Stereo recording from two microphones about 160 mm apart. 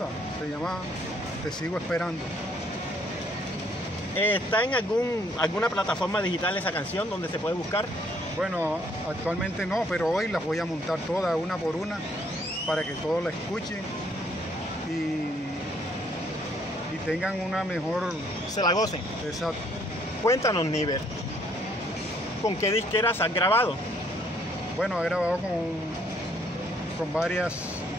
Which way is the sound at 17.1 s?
5° right (ahead or behind).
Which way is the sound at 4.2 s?
10° left (ahead or behind).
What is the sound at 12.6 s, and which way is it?
Speech, 5° left (ahead or behind).